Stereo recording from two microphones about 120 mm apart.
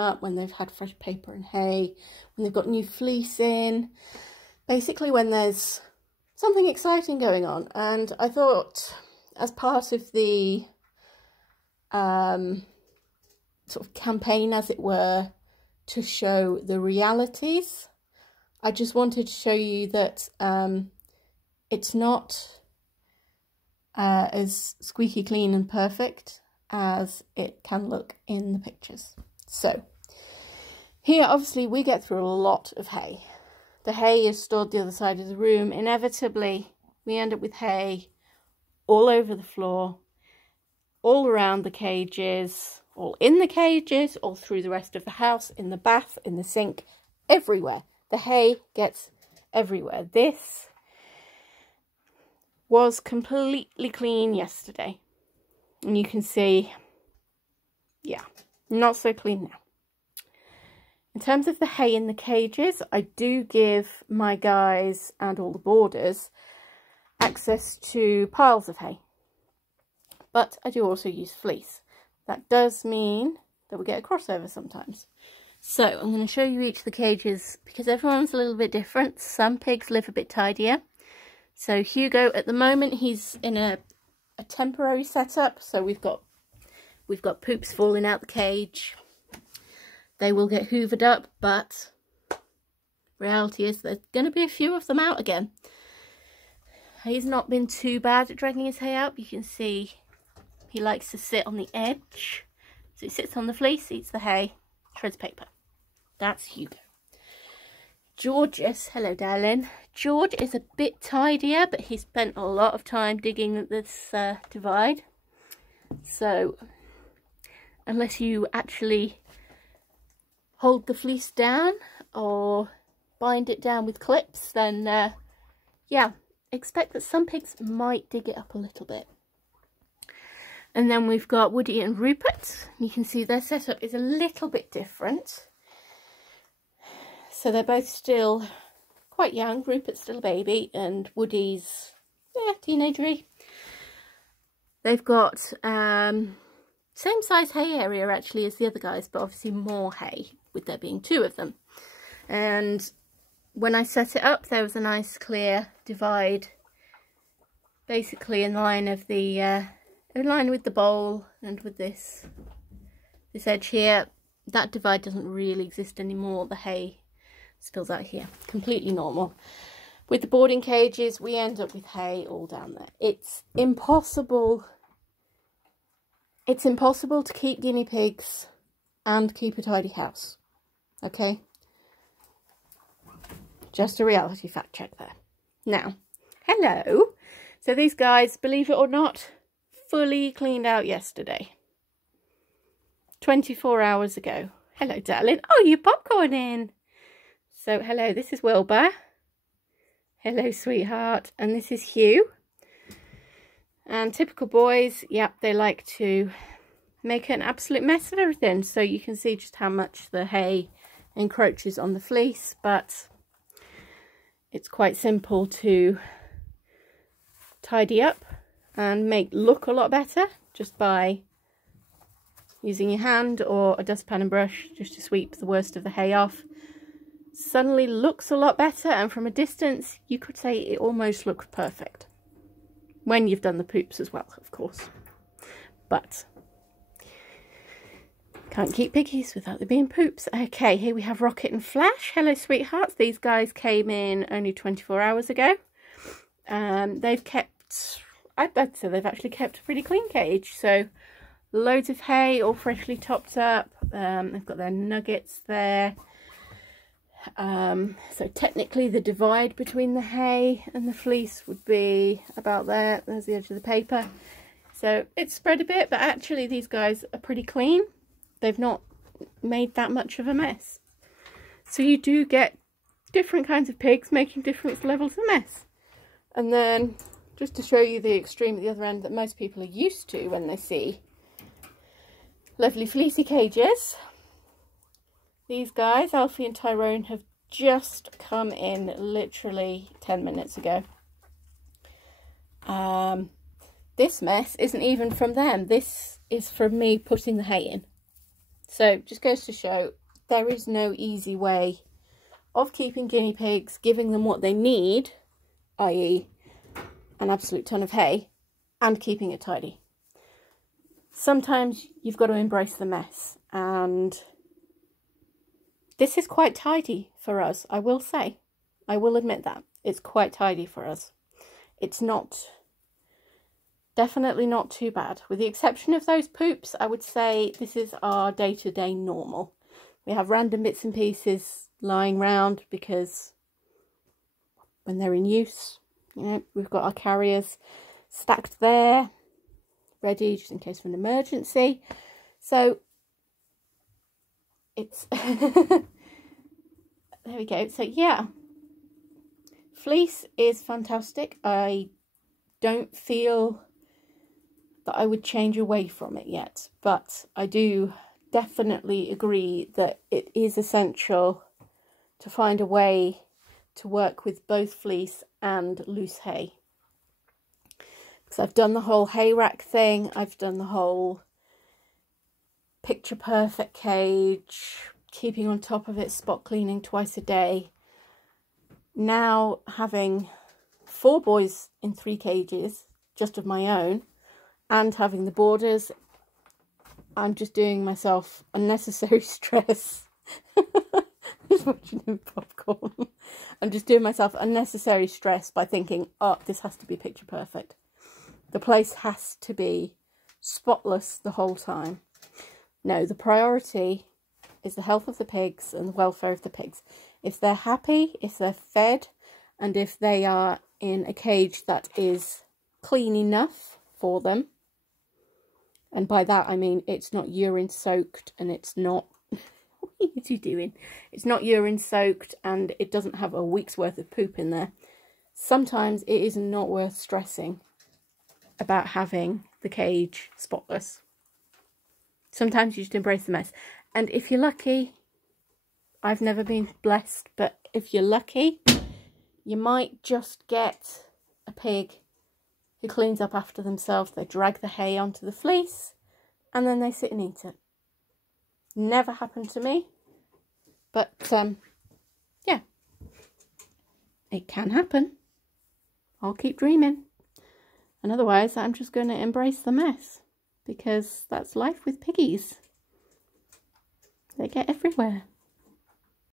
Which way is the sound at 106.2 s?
40° left (ahead or behind).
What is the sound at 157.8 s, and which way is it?
Speech, 15° left (ahead or behind).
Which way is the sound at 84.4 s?
35° left (ahead or behind).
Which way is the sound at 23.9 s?
35° left (ahead or behind).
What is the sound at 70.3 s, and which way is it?
Speech, 15° left (ahead or behind).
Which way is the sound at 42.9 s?
5° left (ahead or behind).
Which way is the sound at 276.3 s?
30° left (ahead or behind).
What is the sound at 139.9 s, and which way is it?
Speech, 45° left (ahead or behind).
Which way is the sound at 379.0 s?
20° left (ahead or behind).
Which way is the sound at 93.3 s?
35° left (ahead or behind).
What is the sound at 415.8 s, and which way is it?
Speech, 35° left (ahead or behind).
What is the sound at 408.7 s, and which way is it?
A woman's voice, 25° left (ahead or behind).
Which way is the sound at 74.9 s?
55° left (ahead or behind).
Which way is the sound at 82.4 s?
35° left (ahead or behind).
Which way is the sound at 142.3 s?
40° left (ahead or behind).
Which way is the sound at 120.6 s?
35° left (ahead or behind).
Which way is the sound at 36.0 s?
5° left (ahead or behind).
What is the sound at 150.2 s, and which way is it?
Speech, 40° left (ahead or behind).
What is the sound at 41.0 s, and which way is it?
Speech, 25° left (ahead or behind).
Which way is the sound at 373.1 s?
25° left (ahead or behind).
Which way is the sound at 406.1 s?
45° left (ahead or behind).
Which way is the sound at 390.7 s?
25° left (ahead or behind).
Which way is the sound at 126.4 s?
10° left (ahead or behind).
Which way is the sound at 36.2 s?
10° right (ahead or behind).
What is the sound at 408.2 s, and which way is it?
Speech, 45° left (ahead or behind).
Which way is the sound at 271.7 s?
Centre (ahead or behind).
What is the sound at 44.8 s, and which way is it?
Speech, 15° left (ahead or behind).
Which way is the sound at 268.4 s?
Centre (ahead or behind).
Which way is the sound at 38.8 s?
15° left (ahead or behind).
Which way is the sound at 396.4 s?
20° left (ahead or behind).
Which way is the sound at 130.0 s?
20° left (ahead or behind).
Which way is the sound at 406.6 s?
30° left (ahead or behind).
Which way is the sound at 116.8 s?
20° left (ahead or behind).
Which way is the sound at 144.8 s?
25° left (ahead or behind).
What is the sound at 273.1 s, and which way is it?
A woman's voice, 10° right (ahead or behind).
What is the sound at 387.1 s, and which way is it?
A woman's voice, 25° left (ahead or behind).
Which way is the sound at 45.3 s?
30° left (ahead or behind).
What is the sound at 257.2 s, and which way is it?
A woman's voice, 45° right (ahead or behind).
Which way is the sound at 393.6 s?
30° left (ahead or behind).